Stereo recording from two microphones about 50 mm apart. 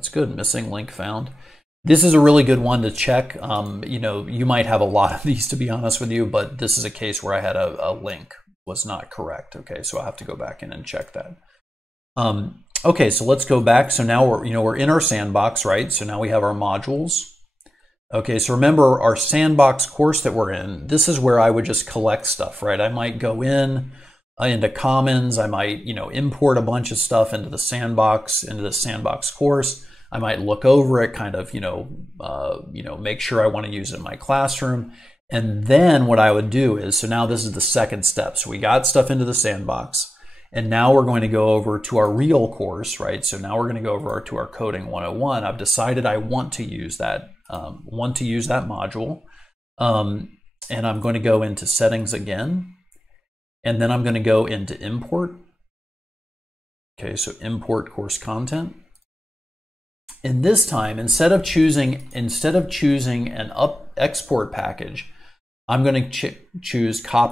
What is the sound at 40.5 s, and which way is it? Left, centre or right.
Speech, centre.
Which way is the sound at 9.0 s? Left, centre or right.
Centre.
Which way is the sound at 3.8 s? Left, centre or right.
Centre.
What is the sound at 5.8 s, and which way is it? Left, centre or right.
Speech, centre.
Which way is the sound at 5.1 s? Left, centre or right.
Right.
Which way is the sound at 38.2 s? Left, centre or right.
Right.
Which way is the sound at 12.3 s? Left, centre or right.
Centre.